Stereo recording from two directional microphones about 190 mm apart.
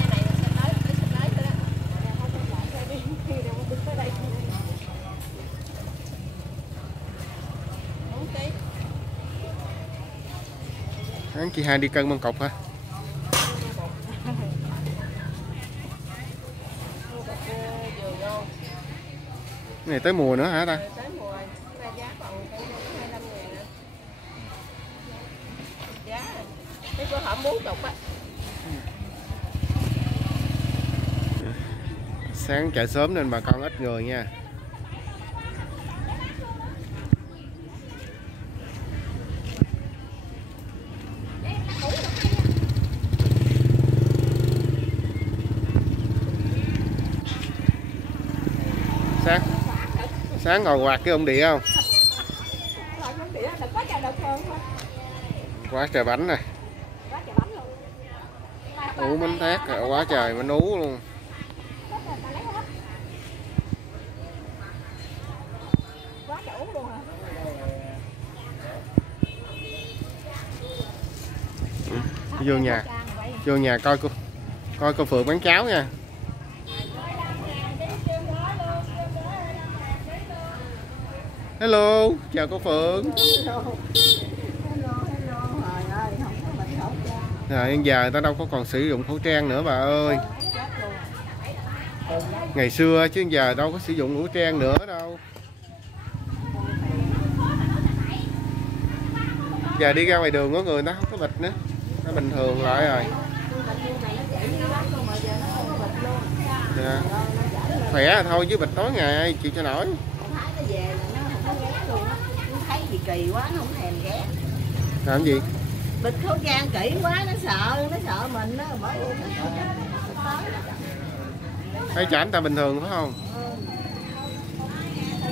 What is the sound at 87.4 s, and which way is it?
Speech, centre (ahead or behind).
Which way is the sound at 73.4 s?
5° left (ahead or behind).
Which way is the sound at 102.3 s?
20° left (ahead or behind).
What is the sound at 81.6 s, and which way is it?
Speech, centre (ahead or behind).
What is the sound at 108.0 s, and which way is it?
Speech, 5° right (ahead or behind).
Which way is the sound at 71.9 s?
5° left (ahead or behind).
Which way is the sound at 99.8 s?
5° left (ahead or behind).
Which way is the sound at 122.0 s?
Centre (ahead or behind).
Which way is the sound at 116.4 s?
Centre (ahead or behind).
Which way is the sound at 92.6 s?
5° left (ahead or behind).